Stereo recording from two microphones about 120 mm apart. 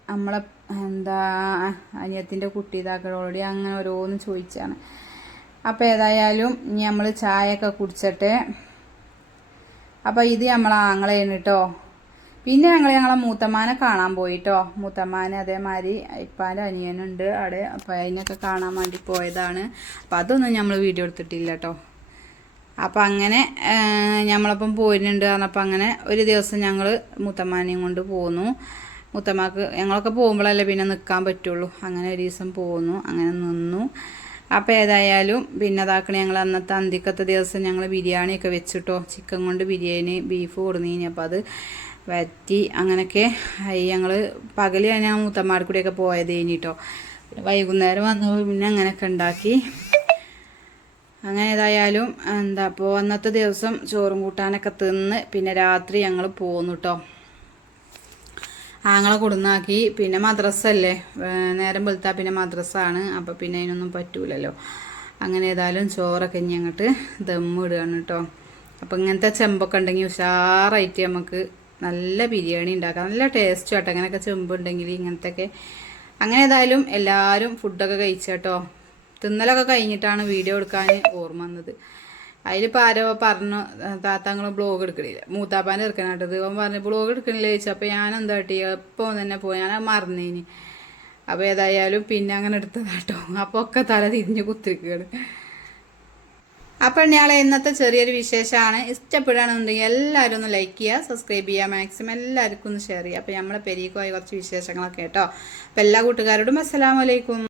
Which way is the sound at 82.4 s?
25° right (ahead or behind).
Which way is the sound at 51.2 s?
20° right (ahead or behind).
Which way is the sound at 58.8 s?
40° right (ahead or behind).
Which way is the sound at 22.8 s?
20° right (ahead or behind).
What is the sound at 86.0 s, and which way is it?
A woman's voice, 25° right (ahead or behind).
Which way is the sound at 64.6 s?
30° right (ahead or behind).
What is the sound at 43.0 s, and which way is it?
A woman's voice, 20° right (ahead or behind).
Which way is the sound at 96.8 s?
25° right (ahead or behind).